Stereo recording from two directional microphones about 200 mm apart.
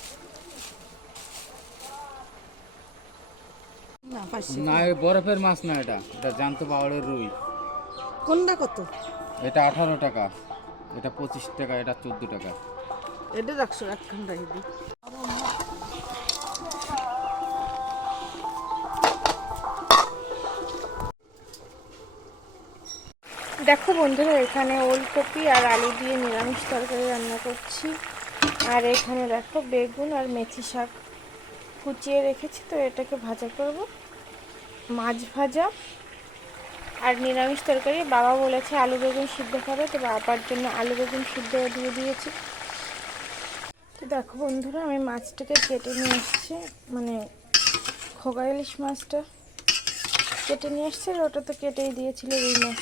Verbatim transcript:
না বরফের মাছ না, এটা এটা জ্যান্ত পাহাড়ের রুই। কোনটা কত? এটা আঠারো টাকা, এটা পঁচিশ টাকা, এটা চোদ্দ টাকা। এটা রাখছো এক ঘন্টা দিদি। দেখো বন্ধুরা, এখানে ওলকপি আর আলু দিয়ে নিরামিষ তরকারি রান্না করছি। আর এখানে দেখো বেগুন আর মেথি শাক কুচিয়ে রেখেছি, তো এটাকে ভাজা করব। মাছ ভাজা আর নিরামিষ তরকারি। বাবা বলেছে আলু বেগুন সিদ্ধ খাবে, তো বাবার জন্য আলু বেগুন সিদ্ধ দিয়ে দিয়েছি। তো দেখো বন্ধুরা, আমি মাছটাকে কেটে নিয়ে এসেছি, মানে খোগা ইলিশ মাছটা কেটে নিয়ে এসছে। ওটা তো কেটেই দিয়েছিল রুই মাছ।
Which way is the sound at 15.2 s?
25° left (ahead or behind).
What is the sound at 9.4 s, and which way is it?
Speech, 45° left (ahead or behind).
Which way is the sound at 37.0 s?
Centre (ahead or behind).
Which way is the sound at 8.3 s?
40° right (ahead or behind).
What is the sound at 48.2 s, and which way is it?
Speech, 5° right (ahead or behind).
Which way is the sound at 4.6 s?
55° left (ahead or behind).